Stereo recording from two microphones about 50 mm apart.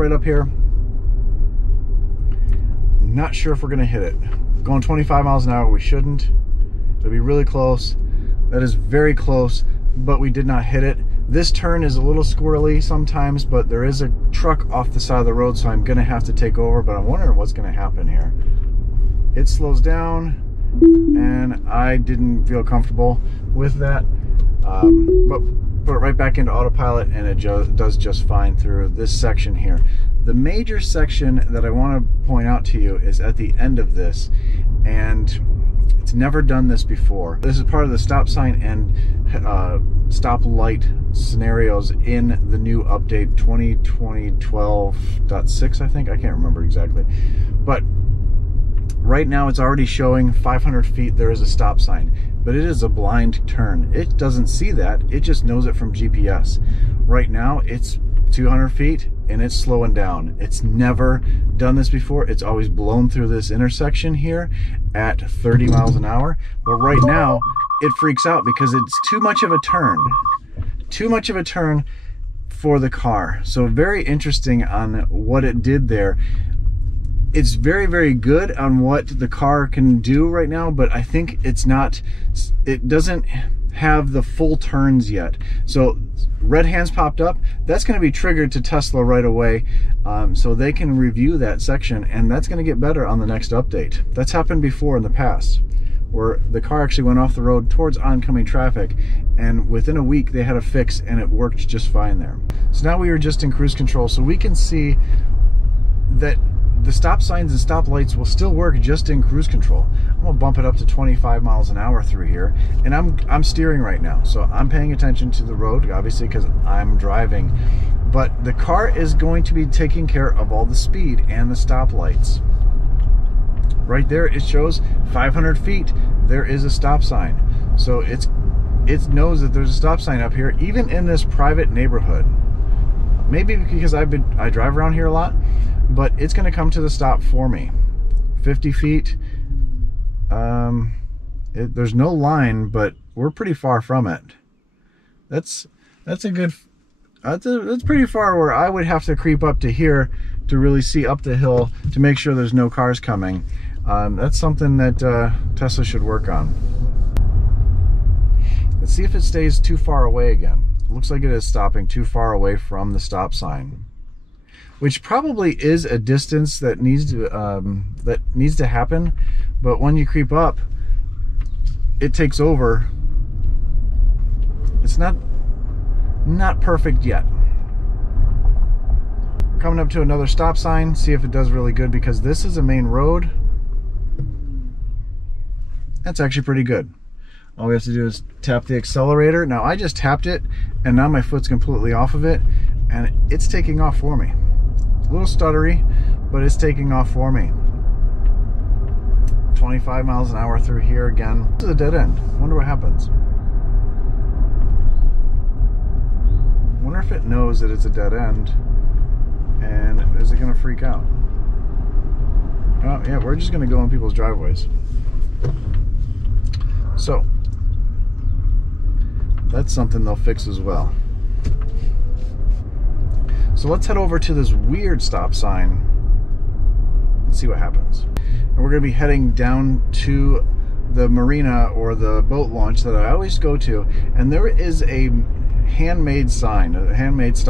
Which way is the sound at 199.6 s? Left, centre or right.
Centre.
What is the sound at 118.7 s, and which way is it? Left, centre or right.
Speech, centre.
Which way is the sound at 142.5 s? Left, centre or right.
Centre.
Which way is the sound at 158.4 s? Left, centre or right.
Centre.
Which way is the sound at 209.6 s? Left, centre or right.
Centre.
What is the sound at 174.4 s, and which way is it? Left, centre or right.
Vehicle, centre.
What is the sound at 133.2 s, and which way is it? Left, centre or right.
Speech, centre.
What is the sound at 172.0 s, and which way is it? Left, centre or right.
Speech, centre.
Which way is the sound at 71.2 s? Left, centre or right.
Centre.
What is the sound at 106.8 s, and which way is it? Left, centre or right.
Speech, centre.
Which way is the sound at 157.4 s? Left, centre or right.
Right.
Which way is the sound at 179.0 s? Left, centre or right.
Centre.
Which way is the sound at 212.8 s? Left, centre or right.
Centre.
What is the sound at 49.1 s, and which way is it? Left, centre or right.
Speech, centre.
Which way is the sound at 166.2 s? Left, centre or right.
Centre.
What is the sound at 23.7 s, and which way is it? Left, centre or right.
Speech, centre.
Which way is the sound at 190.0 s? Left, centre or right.
Centre.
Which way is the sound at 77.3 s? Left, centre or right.
Centre.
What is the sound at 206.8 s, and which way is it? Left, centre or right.
Speech, centre.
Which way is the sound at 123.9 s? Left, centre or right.
Centre.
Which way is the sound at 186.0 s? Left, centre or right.
Centre.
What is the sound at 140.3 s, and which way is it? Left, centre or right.
Speech, centre.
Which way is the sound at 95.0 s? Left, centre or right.
Centre.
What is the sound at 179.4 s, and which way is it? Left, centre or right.
Speech, centre.